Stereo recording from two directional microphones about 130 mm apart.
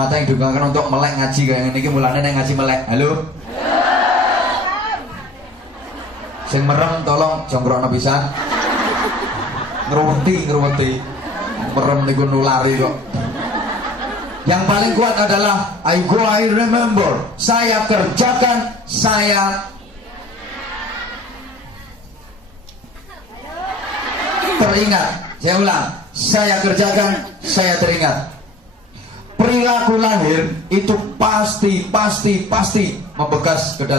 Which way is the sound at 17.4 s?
45° right (ahead or behind).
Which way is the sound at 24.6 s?
45° right (ahead or behind).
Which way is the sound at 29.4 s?
45° right (ahead or behind).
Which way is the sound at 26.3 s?
45° right (ahead or behind).